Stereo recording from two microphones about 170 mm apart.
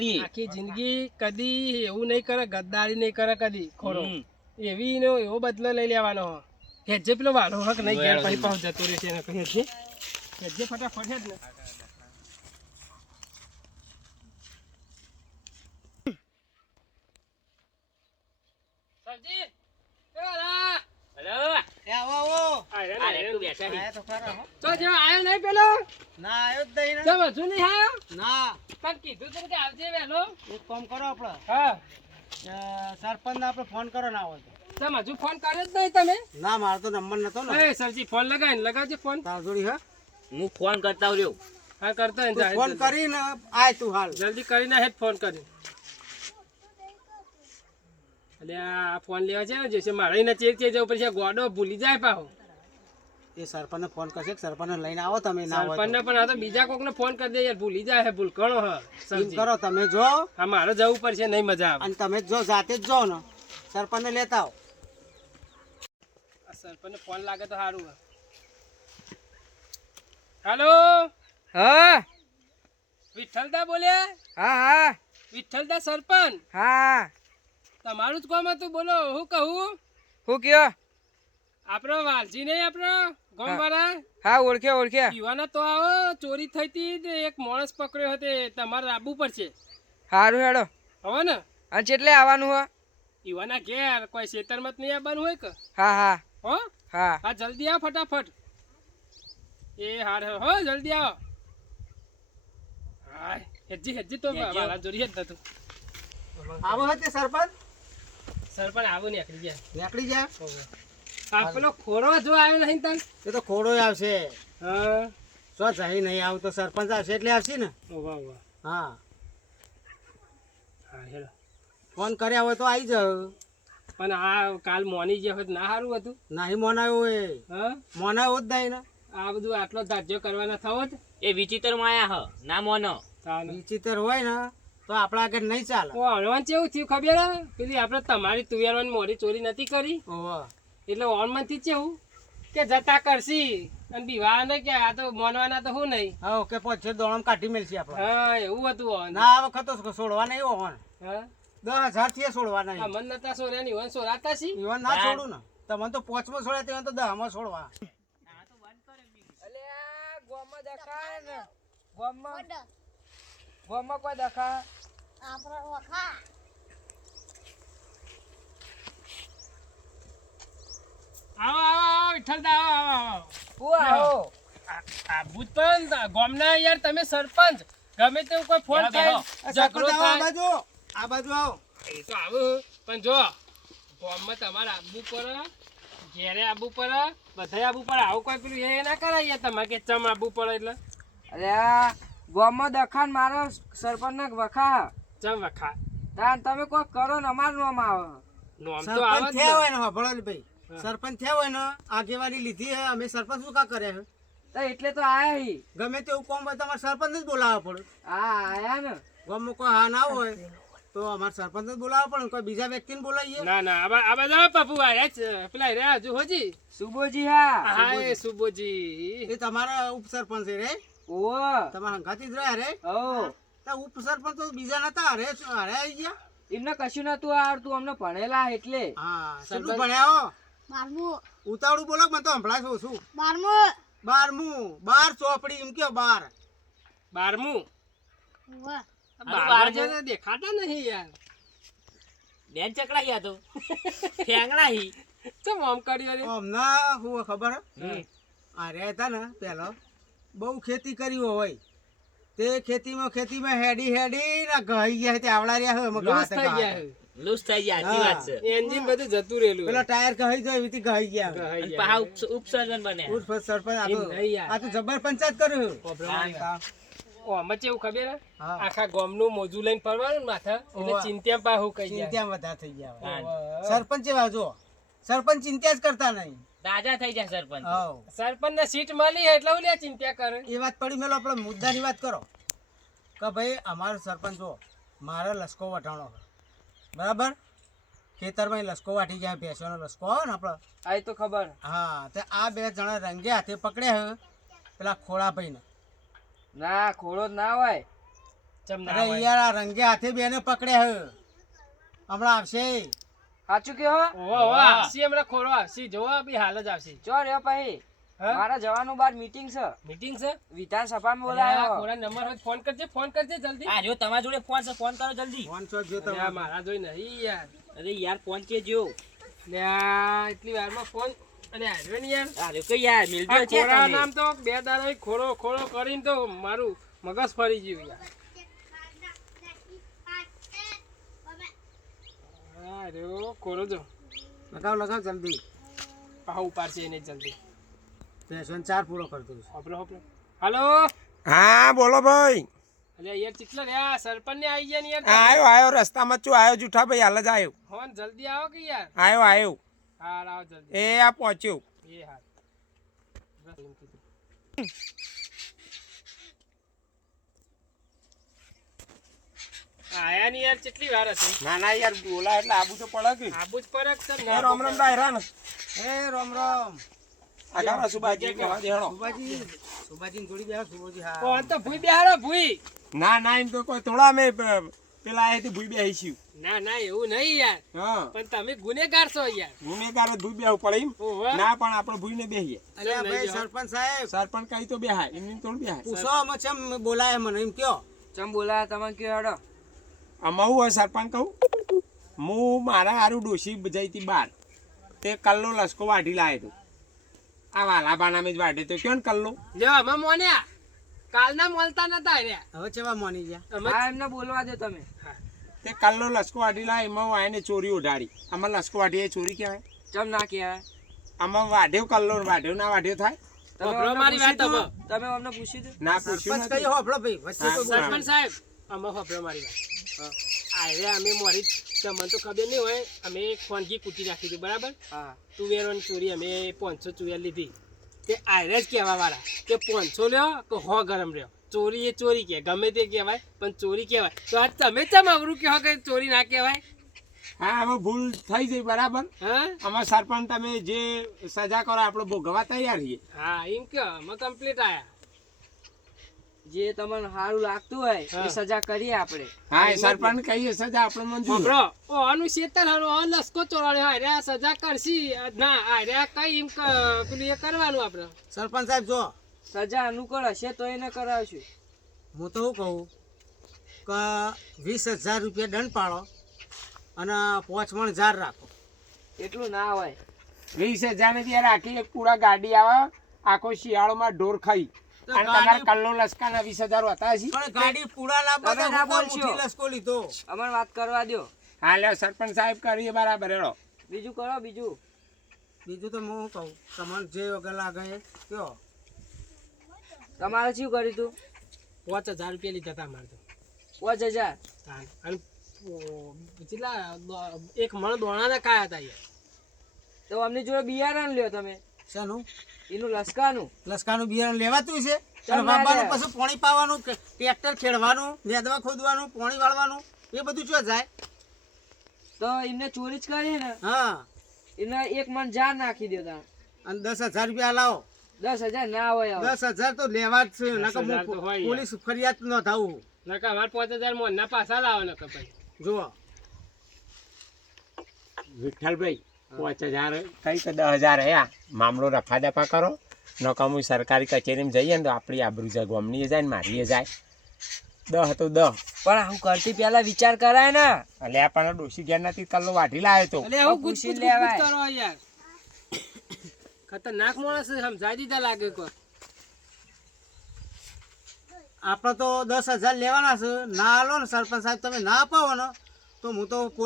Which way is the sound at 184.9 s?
Centre (ahead or behind).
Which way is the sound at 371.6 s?
15° right (ahead or behind).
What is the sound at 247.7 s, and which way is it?
Speech, 20° right (ahead or behind).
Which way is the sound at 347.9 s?
35° right (ahead or behind).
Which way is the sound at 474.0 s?
30° right (ahead or behind).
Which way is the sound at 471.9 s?
15° right (ahead or behind).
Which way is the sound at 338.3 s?
20° right (ahead or behind).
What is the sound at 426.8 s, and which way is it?
Speech, 35° right (ahead or behind).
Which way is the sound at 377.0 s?
30° right (ahead or behind).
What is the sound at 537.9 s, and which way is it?
Speech, 30° right (ahead or behind).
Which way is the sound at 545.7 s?
30° right (ahead or behind).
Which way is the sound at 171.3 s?
40° left (ahead or behind).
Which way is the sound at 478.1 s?
20° right (ahead or behind).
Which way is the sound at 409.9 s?
15° right (ahead or behind).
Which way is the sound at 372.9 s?
45° right (ahead or behind).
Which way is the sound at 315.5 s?
15° right (ahead or behind).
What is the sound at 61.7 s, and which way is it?
Speech, 15° right (ahead or behind).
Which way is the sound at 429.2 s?
55° left (ahead or behind).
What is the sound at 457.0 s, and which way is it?
Speech, 25° right (ahead or behind).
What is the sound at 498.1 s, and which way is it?
Speech, 30° right (ahead or behind).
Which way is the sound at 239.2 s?
30° right (ahead or behind).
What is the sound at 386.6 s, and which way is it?
Speech, 5° left (ahead or behind).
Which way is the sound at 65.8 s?
35° right (ahead or behind).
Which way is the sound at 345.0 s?
30° left (ahead or behind).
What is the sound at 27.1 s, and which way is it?
Speech, 25° right (ahead or behind).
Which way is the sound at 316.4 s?
35° right (ahead or behind).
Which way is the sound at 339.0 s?
Centre (ahead or behind).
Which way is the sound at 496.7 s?
25° right (ahead or behind).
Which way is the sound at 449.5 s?
45° right (ahead or behind).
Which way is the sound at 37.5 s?
35° right (ahead or behind).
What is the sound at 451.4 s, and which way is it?
Speech, 30° right (ahead or behind).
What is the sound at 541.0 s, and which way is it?
Speech, 45° right (ahead or behind).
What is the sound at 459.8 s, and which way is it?
Speech, 5° right (ahead or behind).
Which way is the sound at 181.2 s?
10° left (ahead or behind).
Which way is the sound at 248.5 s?
10° right (ahead or behind).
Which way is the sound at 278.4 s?
40° right (ahead or behind).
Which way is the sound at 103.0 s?
30° right (ahead or behind).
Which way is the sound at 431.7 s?
40° right (ahead or behind).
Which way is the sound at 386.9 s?
15° right (ahead or behind).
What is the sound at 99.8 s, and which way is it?
Speech, 35° right (ahead or behind).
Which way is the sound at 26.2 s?
90° right.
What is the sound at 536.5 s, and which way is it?
Speech, 30° right (ahead or behind).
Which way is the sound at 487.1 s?
20° right (ahead or behind).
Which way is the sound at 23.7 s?
90° right.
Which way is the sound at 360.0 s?
90° right.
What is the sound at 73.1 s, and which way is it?
Speech, 40° right (ahead or behind).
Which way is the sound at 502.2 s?
90° right.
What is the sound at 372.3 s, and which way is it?
Speech, 35° right (ahead or behind).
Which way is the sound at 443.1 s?
25° right (ahead or behind).